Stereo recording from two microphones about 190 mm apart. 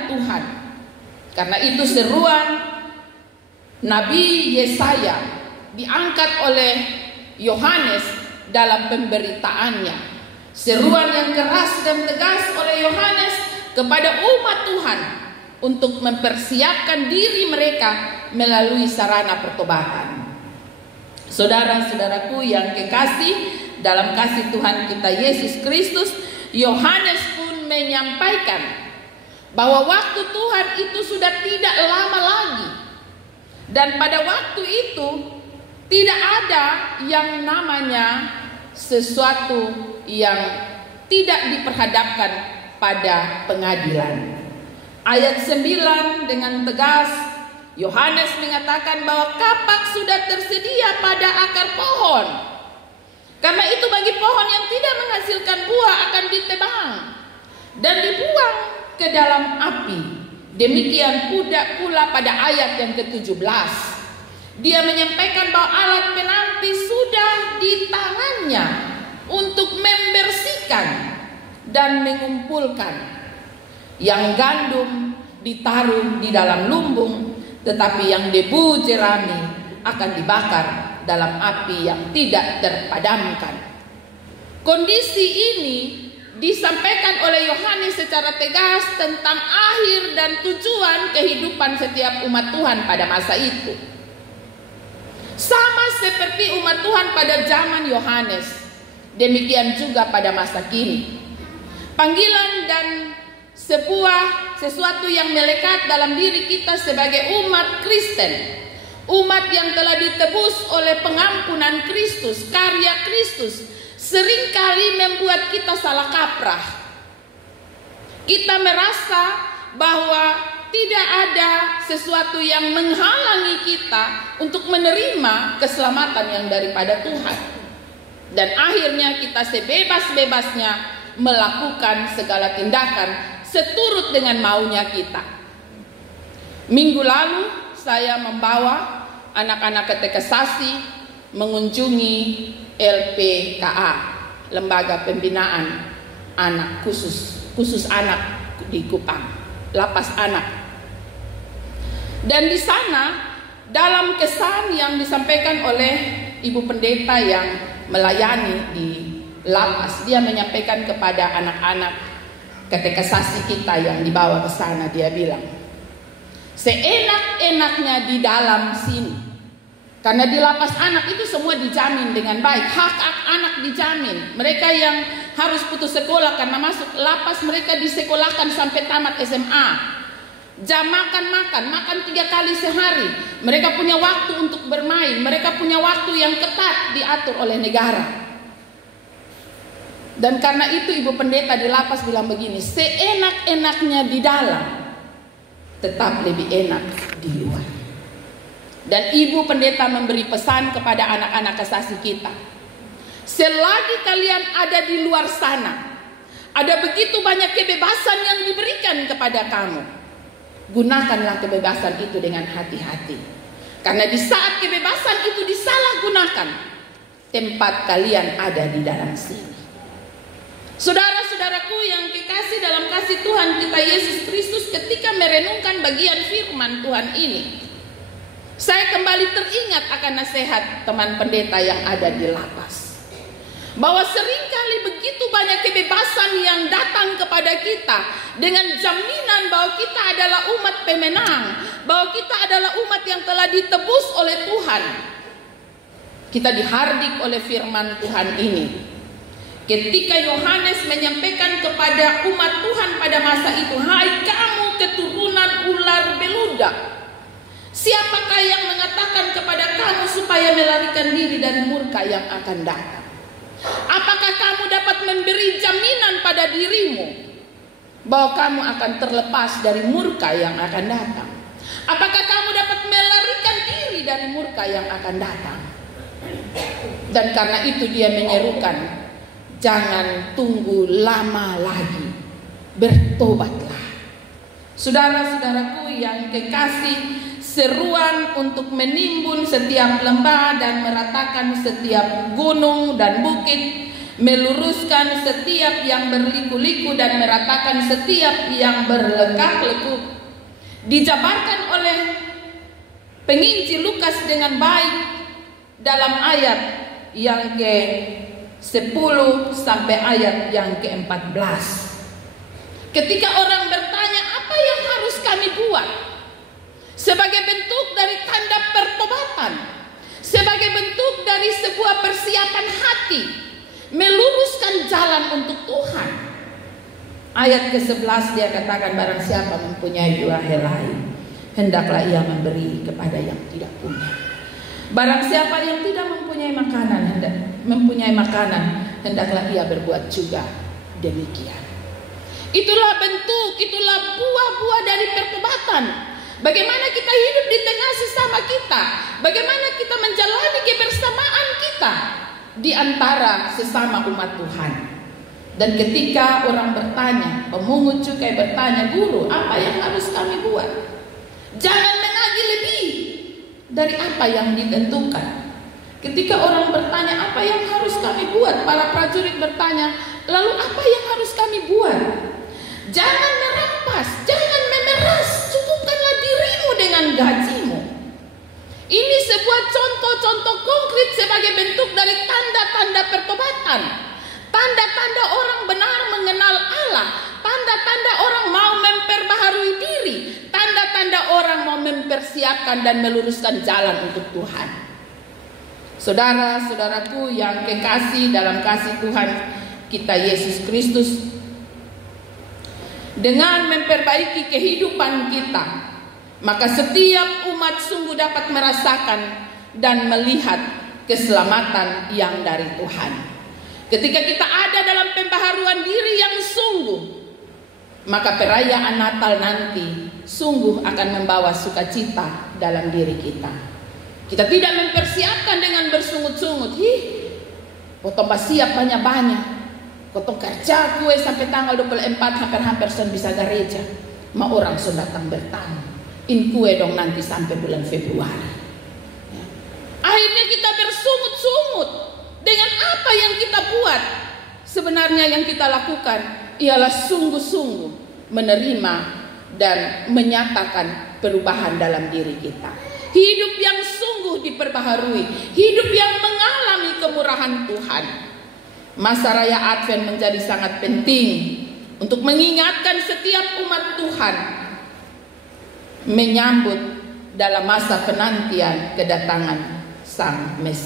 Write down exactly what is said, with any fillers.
Tuhan. Karena itu seruan Nabi Yesaya diangkat oleh Yohanes dalam pemberitaannya. Seruan yang keras dan tegas oleh Yohanes kepada umat Tuhan untuk mempersiapkan diri mereka melalui sarana pertobatan. Saudara-saudaraku yang kekasih dalam kasih Tuhan kita Yesus Kristus, Yohanes pun menyampaikan bahwa waktu Tuhan itu sudah tidak lama lagi. Dan pada waktu itu tidak ada yang namanya sesuatu yang tidak diperhadapkan pada pengadilan. Ayat sembilan dengan tegas Yohanes mengatakan bahwa kapak sudah tersedia pada akar pohon. Karena itu bagi pohon yang tidak menghasilkan buah akan ditebang dan dibuang ke dalam api. Demikian pula pada ayat yang ketujuh belas. Dia menyampaikan bahwa alat penampi sudah di tangannya untuk membersihkan dan mengumpulkan. Yang gandum ditaruh di dalam lumbung, tetapi yang debu jerami akan dibakar dalam api yang tidak terpadamkan. Kondisi ini disampaikan oleh Yohanes secara tegas tentang akhir dan tujuan kehidupan setiap umat Tuhan pada masa itu. Sama seperti umat Tuhan pada zaman Yohanes, demikian juga pada masa kini. Panggilan dan sebuah sesuatu yang melekat dalam diri kita sebagai umat Kristen, umat yang telah ditebus oleh pengampunan Kristus, karya Kristus, seringkali membuat kita salah kaprah. Kita merasa bahwa tidak ada sesuatu yang menghalangi kita untuk menerima keselamatan yang daripada Tuhan. Dan akhirnya kita sebebas-bebasnya melakukan segala tindakan seturut dengan maunya kita. Minggu lalu saya membawa anak-anak katekisasi mengunjungi L P K A, Lembaga Pembinaan Anak Khusus Khusus Anak di Kupang, Lapas Anak. Dan di sana dalam kesan yang disampaikan oleh Ibu Pendeta yang melayani di lapas, dia menyampaikan kepada anak-anak katekisasi kita yang dibawa ke sana, dia bilang, seenak-enaknya di dalam sini, karena di lapas anak itu semua dijamin dengan baik, hak-hak anak dijamin. Mereka yang harus putus sekolah karena masuk lapas, mereka disekolahkan sampai tamat S M A. Jam makan-makan, makan tiga kali sehari. Mereka punya waktu untuk bermain. Mereka punya waktu yang ketat diatur oleh negara. Dan karena itu Ibu Pendeta di lapas bilang begini, seenak-enaknya di dalam, tetap lebih enak di luar. Dan Ibu Pendeta memberi pesan kepada anak-anak kasasi kita, selagi kalian ada di luar sana, ada begitu banyak kebebasan yang diberikan kepada kamu. Gunakanlah kebebasan itu dengan hati-hati. Karena di saat kebebasan itu disalahgunakan, tempat kalian ada di dalam sini. Saudara-saudaraku yang kekasih dalam kasih Tuhan kita Yesus Kristus, ketika merenungkan bagian firman Tuhan ini, saya kembali teringat akan nasihat teman pendeta yang ada di lapas. Bahwa seringkali begitu banyak kebebasan yang datang kepada kita dengan jaminan bahwa kita adalah umat pemenang, bahwa kita adalah umat yang telah ditebus oleh Tuhan. Kita dihardik oleh firman Tuhan ini. Ketika Yohanes menyampaikan kepada umat Tuhan pada masa itu, hai kamu keturunan ular beludak, siapakah yang mengatakan kepada kamu supaya melarikan diri dari murka yang akan datang? Apakah kamu dapat memberi jaminan pada dirimu bahwa kamu akan terlepas dari murka yang akan datang? Apakah kamu dapat melarikan diri dari murka yang akan datang? Dan karena itu dia menyerukan, jangan tunggu lama lagi, bertobatlah. Saudara-saudaraku yang kekasih, seruan untuk menimbun setiap lembah dan meratakan setiap gunung dan bukit, meluruskan setiap yang berliku-liku dan meratakan setiap yang berlekak-lekuk, dijabarkan oleh penginjil Lukas dengan baik dalam ayat yang ke sepuluh sampai ayat yang ke empat belas. Ketika orang bertanya, apa yang harus kami buat sebagai bentuk dari tanda pertobatan, sebagai bentuk dari sebuah persiapan hati meluruskan jalan untuk Tuhan? Ayat ke sebelas dia katakan, barang siapa mempunyai dua helai, hendaklah ia memberi kepada yang tidak punya. Barang siapa yang tidak mempunyai makanan, hendak mempunyai makanan, hendaklah ia berbuat juga demikian. Itulah bentuk, itulah buah-buah dari pertobatan. Bagaimana kita hidup di tengah sesama kita, bagaimana kita menjalani kebersamaan kita di antara sesama umat Tuhan. Dan ketika orang bertanya, pemungut cukai bertanya, guru, apa yang harus kami buat? Jangan menagih lebih dari apa yang ditentukan. Ketika orang bertanya, apa yang harus kami buat? Para prajurit bertanya, lalu apa yang harus kami buat? Jangan merampas, jangan memeras, cukupkanlah dirimu dengan gajimu. Ini sebuah contoh-contoh konkret sebagai bentuk dari tanda-tanda pertobatan, tanda-tanda orang benar mengenal Allah, tanda-tanda orang mau memperbaharui diri, tanda-tanda orang mau mempersiapkan dan meluruskan jalan untuk Tuhan. Saudara-saudaraku yang kekasih dalam kasih Tuhan kita Yesus Kristus, dengan memperbaiki kehidupan kita, maka setiap umat sungguh dapat merasakan dan melihat keselamatan yang dari Tuhan. Ketika kita ada dalam pembaharuan diri yang sungguh, maka perayaan Natal nanti sungguh akan membawa sukacita dalam diri kita. Kita tidak mempersiapkan dengan bersungut-sungut, ih, potong siap banyak-banyak, potong kerja kue sampai tanggal dua puluh empat hampir-hampir sen bisa gereja, ma orang sudah datang bertamu, in kue dong nanti sampai bulan Februari. Ya. Akhirnya kita bersungut-sungut dengan apa yang kita buat. Sebenarnya yang kita lakukan ialah sungguh-sungguh menerima dan menyatakan perubahan dalam diri kita. Hidup yang sungguh diperbaharui, hidup yang mengalami kemurahan Tuhan. Masa raya Advent menjadi sangat penting untuk mengingatkan setiap umat Tuhan menyambut dalam masa penantian kedatangan Sang Mesias.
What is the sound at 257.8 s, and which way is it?
Speech, 10° left (ahead or behind).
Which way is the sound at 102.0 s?
20° left (ahead or behind).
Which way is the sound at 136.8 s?
15° left (ahead or behind).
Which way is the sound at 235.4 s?
15° left (ahead or behind).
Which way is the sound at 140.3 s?
15° left (ahead or behind).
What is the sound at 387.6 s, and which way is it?
Speech, 15° left (ahead or behind).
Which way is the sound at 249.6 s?
10° left (ahead or behind).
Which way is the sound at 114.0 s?
15° left (ahead or behind).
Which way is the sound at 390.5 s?
15° left (ahead or behind).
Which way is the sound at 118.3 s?
20° left (ahead or behind).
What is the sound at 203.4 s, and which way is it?
A woman's voice, 15° left (ahead or behind).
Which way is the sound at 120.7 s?
15° left (ahead or behind).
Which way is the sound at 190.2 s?
20° left (ahead or behind).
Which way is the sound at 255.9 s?
15° left (ahead or behind).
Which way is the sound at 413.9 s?
15° left (ahead or behind).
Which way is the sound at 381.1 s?
20° left (ahead or behind).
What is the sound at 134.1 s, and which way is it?
A woman's voice, 20° left (ahead or behind).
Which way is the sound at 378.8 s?
20° left (ahead or behind).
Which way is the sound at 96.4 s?
15° left (ahead or behind).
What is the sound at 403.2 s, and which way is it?
A woman's voice, 15° left (ahead or behind).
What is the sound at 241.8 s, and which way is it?
Speech, 15° left (ahead or behind).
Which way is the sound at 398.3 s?
15° left (ahead or behind).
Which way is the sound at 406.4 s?
15° left (ahead or behind).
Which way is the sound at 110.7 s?
15° left (ahead or behind).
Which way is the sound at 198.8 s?
15° left (ahead or behind).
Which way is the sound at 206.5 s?
15° left (ahead or behind).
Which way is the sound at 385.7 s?
20° left (ahead or behind).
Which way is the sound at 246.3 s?
15° left (ahead or behind).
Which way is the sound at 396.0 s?
15° left (ahead or behind).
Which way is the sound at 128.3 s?
15° left (ahead or behind).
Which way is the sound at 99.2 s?
20° left (ahead or behind).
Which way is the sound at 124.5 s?
15° left (ahead or behind).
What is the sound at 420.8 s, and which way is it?
A woman's voice, 15° left (ahead or behind).